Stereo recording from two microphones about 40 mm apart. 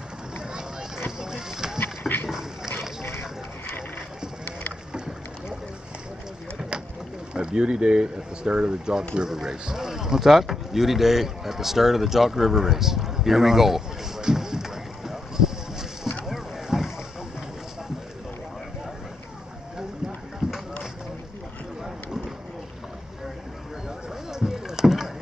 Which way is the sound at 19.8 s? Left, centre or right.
Centre.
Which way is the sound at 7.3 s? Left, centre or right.
Right.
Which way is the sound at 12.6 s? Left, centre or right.
Centre.